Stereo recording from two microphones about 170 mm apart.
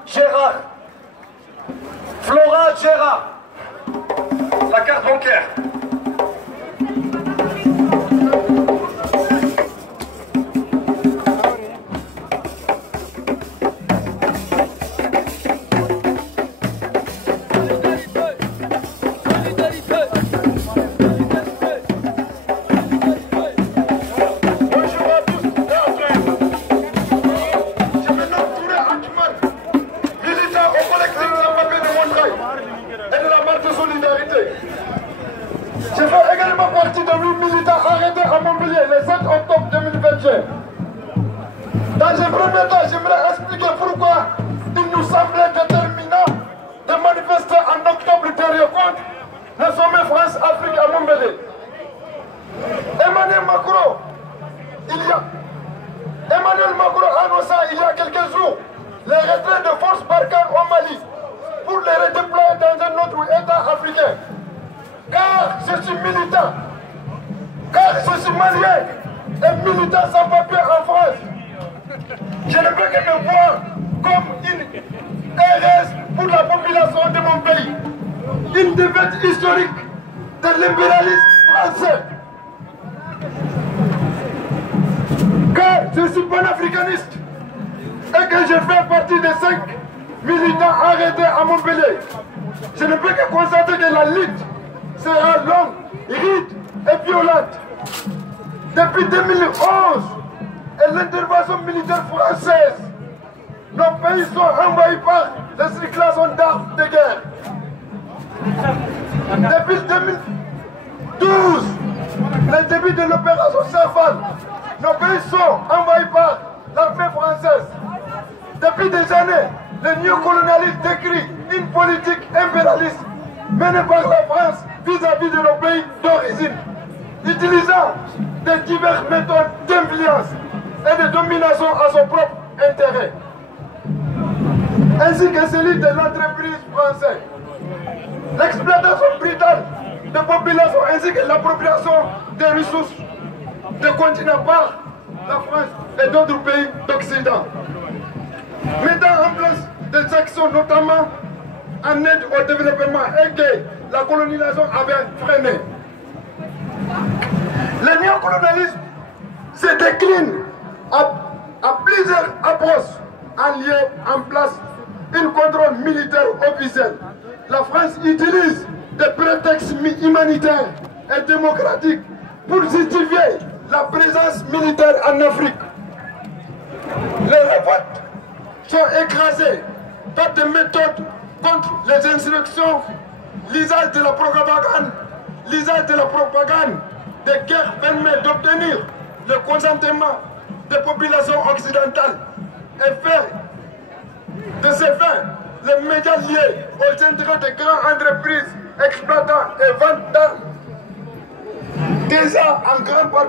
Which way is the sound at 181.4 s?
50° left (ahead or behind).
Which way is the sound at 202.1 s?
55° right (ahead or behind).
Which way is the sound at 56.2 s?
30° right (ahead or behind).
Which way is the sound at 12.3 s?
55° right (ahead or behind).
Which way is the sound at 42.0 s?
25° right (ahead or behind).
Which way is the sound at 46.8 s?
30° right (ahead or behind).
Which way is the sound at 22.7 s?
55° right (ahead or behind).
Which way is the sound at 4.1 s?
45° left (ahead or behind).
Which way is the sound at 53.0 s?
30° right (ahead or behind).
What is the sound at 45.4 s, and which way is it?
Music, 25° right (ahead or behind).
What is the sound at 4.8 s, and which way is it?
Speech, 55° right (ahead or behind).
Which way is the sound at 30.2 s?
55° right (ahead or behind).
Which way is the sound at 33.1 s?
45° right (ahead or behind).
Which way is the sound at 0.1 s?
30° right (ahead or behind).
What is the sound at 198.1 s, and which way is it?
A man's voice, 5° right (ahead or behind).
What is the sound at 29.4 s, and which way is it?
Music, 15° right (ahead or behind).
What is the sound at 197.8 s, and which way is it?
Speech, 15° left (ahead or behind).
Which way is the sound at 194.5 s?
45° left (ahead or behind).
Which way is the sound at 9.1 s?
55° right (ahead or behind).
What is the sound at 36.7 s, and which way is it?
Music, 25° right (ahead or behind).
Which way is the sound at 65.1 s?
30° right (ahead or behind).